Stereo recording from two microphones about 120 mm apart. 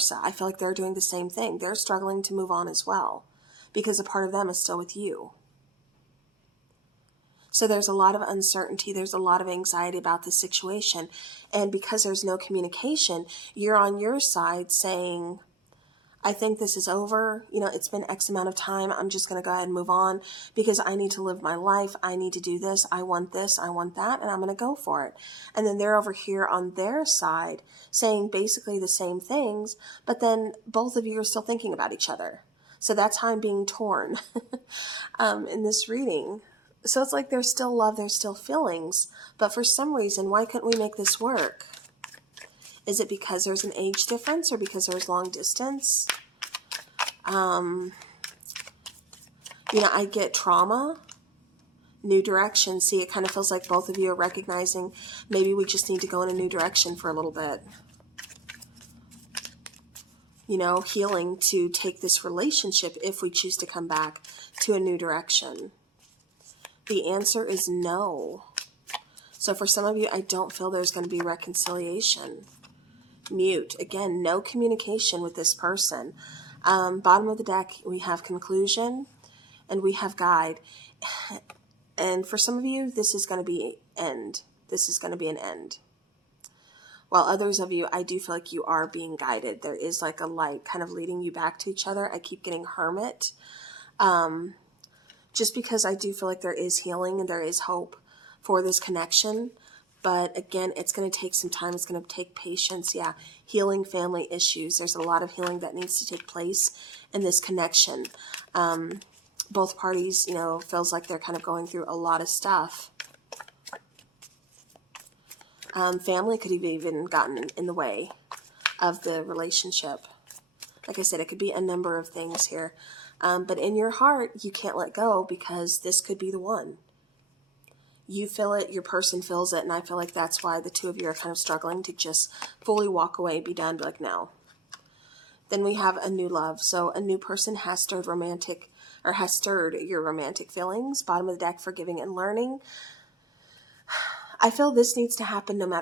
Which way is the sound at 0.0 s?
45° right (ahead or behind).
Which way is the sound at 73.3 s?
60° right (ahead or behind).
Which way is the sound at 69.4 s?
50° right (ahead or behind).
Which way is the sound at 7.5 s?
50° right (ahead or behind).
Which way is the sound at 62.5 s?
50° right (ahead or behind).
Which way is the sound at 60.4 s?
45° right (ahead or behind).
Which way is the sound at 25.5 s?
25° right (ahead or behind).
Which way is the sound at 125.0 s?
35° right (ahead or behind).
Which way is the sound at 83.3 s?
40° right (ahead or behind).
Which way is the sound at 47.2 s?
40° right (ahead or behind).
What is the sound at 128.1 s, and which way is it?
A woman's voice, 40° right (ahead or behind).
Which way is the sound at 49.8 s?
45° right (ahead or behind).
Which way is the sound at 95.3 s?
30° right (ahead or behind).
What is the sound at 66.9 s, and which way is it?
Speech, 50° right (ahead or behind).